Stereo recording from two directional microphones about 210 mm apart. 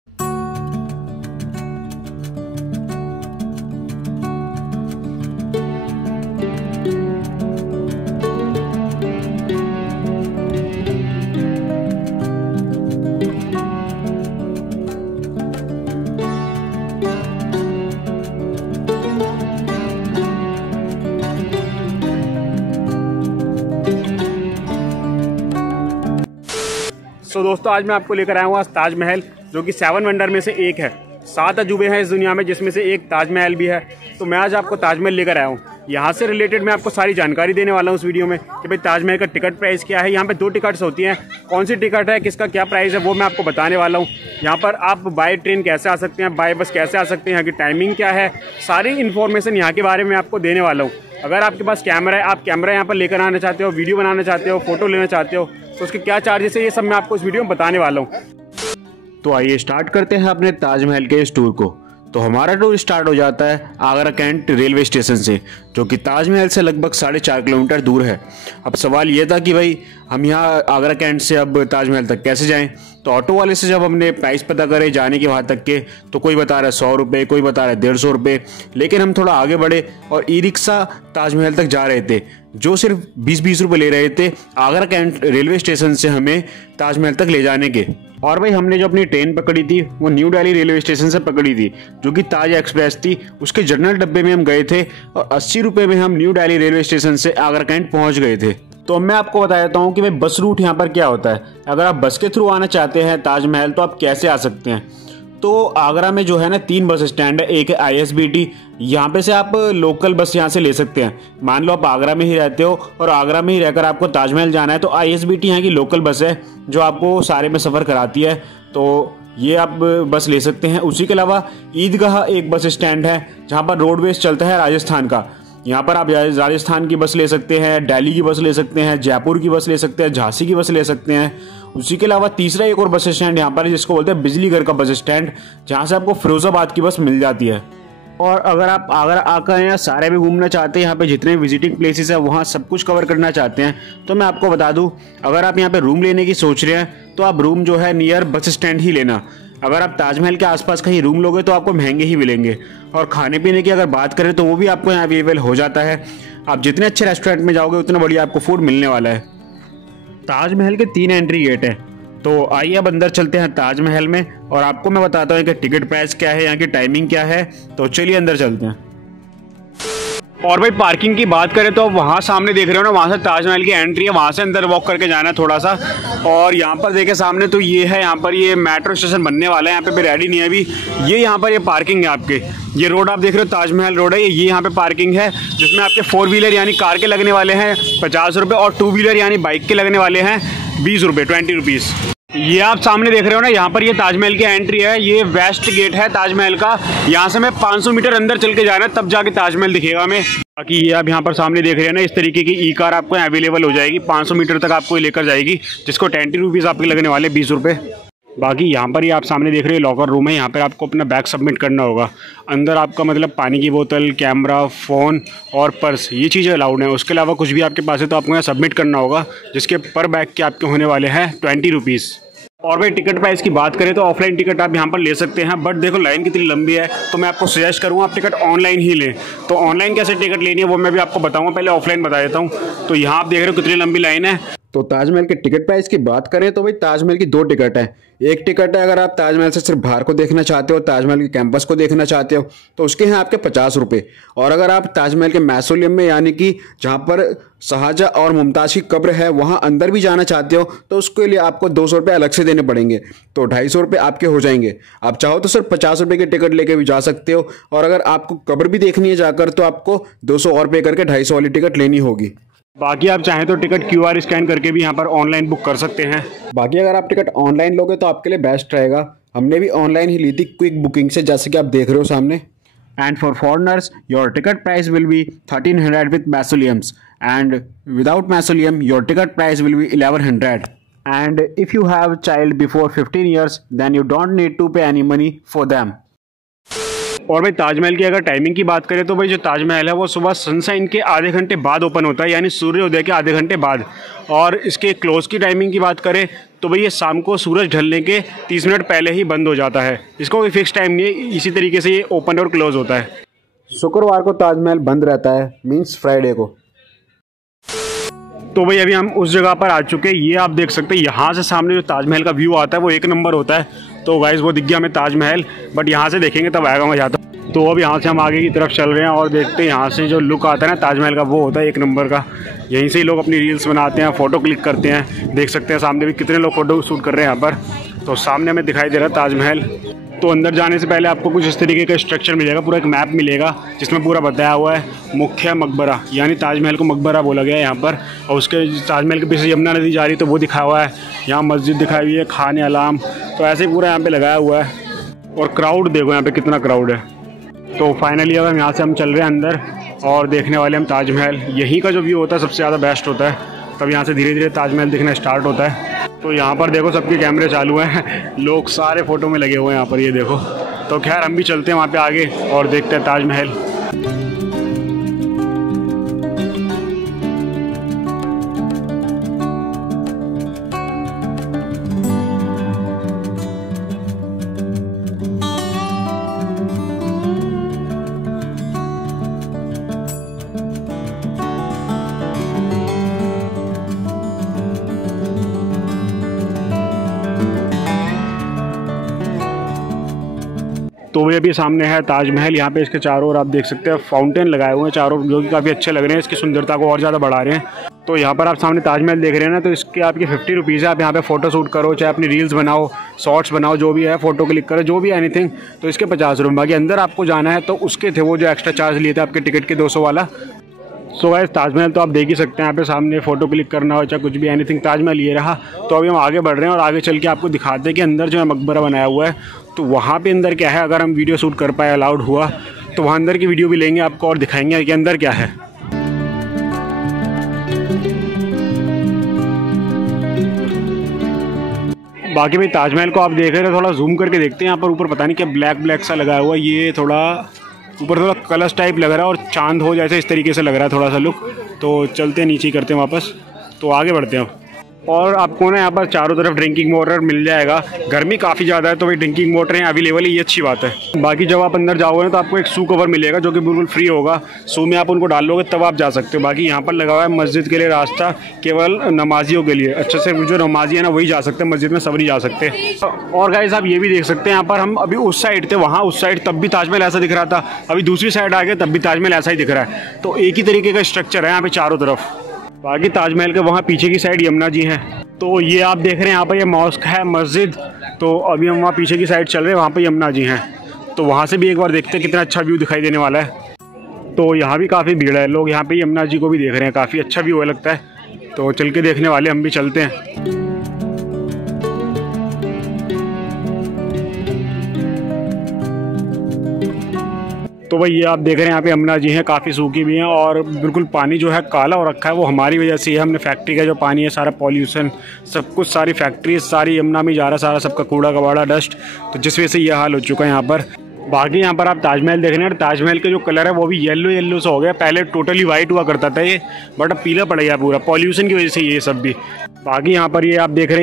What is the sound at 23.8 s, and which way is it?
Music, centre (ahead or behind).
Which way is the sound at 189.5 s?
Centre (ahead or behind).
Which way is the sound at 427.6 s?
Centre (ahead or behind).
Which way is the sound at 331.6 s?
5° right (ahead or behind).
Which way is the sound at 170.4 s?
Centre (ahead or behind).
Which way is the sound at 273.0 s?
55° right (ahead or behind).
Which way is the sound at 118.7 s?
30° right (ahead or behind).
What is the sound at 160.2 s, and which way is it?
A man's voice, 50° right (ahead or behind).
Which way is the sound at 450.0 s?
Centre (ahead or behind).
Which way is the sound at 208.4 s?
Centre (ahead or behind).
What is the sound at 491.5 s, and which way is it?
Music, centre (ahead or behind).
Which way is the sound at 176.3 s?
15° right (ahead or behind).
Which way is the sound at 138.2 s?
60° right (ahead or behind).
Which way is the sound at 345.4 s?
10° right (ahead or behind).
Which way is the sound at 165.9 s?
50° right (ahead or behind).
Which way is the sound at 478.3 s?
10° left (ahead or behind).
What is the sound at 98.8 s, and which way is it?
A man's voice, 25° right (ahead or behind).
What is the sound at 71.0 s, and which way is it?
A man's voice, 50° right (ahead or behind).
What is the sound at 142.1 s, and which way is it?
A man's voice, 55° right (ahead or behind).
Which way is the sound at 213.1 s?
5° right (ahead or behind).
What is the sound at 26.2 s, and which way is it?
Speech, centre (ahead or behind).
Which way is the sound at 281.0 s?
40° right (ahead or behind).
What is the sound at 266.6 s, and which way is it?
A man's voice, 40° right (ahead or behind).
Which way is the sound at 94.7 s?
55° right (ahead or behind).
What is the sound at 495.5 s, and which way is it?
Music, centre (ahead or behind).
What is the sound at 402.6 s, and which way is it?
Speech, 5° right (ahead or behind).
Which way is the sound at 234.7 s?
55° right (ahead or behind).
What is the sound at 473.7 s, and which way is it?
Speech, 5° right (ahead or behind).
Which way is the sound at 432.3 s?
5° right (ahead or behind).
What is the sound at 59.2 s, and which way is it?
A man's voice, 55° right (ahead or behind).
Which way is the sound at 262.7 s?
10° right (ahead or behind).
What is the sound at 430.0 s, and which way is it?
Music, centre (ahead or behind).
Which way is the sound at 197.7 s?
Centre (ahead or behind).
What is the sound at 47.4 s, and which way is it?
A man's voice, centre (ahead or behind).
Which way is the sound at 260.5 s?
55° right (ahead or behind).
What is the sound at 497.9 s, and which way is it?
A man's voice, 5° right (ahead or behind).